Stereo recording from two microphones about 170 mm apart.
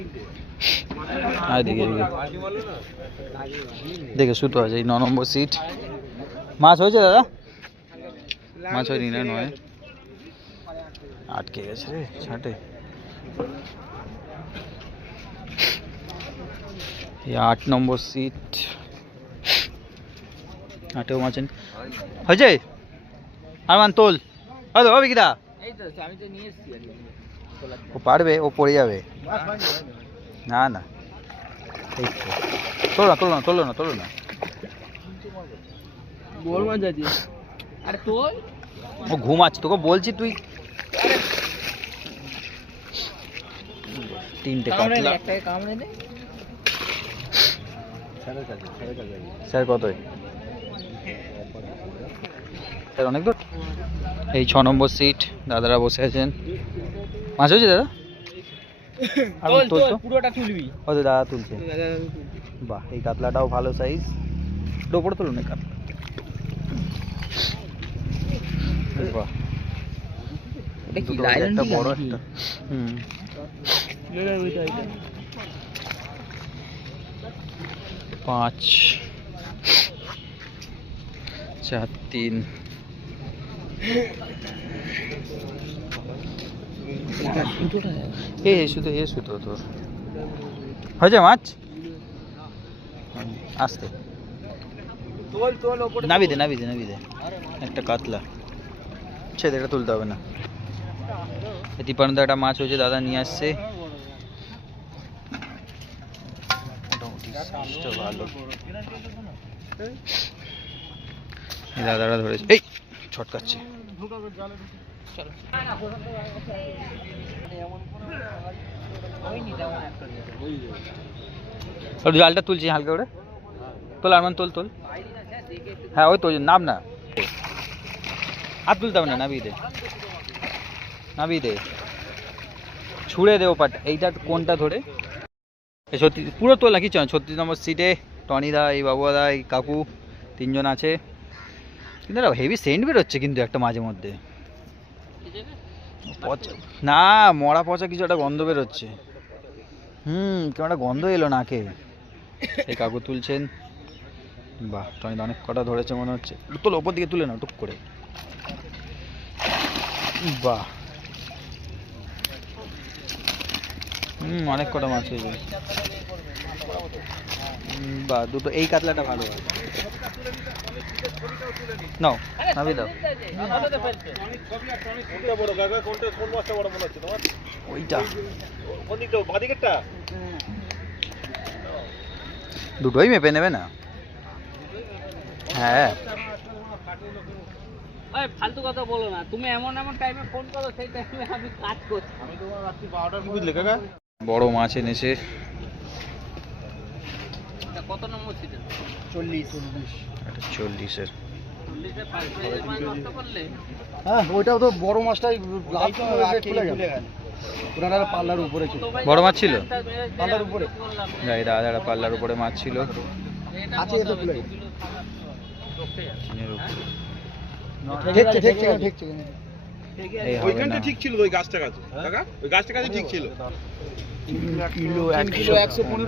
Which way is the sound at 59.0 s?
90° right.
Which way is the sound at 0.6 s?
15° right (ahead or behind).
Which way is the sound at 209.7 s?
10° right (ahead or behind).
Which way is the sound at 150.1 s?
10° left (ahead or behind).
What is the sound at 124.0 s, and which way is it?
Speech, 10° right (ahead or behind).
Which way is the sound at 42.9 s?
35° right (ahead or behind).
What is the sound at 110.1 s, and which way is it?
Speech, 15° right (ahead or behind).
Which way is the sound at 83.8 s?
85° right.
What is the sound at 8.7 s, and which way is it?
Speech, 5° right (ahead or behind).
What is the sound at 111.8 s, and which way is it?
Speech, 10° right (ahead or behind).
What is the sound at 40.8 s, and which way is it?
Splash, 20° right (ahead or behind).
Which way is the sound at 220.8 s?
85° right.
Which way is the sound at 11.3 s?
25° right (ahead or behind).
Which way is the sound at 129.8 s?
20° right (ahead or behind).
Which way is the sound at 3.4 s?
45° right (ahead or behind).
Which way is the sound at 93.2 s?
10° right (ahead or behind).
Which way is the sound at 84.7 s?
65° right (ahead or behind).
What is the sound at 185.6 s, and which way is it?
Speech, 10° right (ahead or behind).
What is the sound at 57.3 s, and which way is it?
Speech, 15° right (ahead or behind).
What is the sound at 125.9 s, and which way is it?
Speech, 10° right (ahead or behind).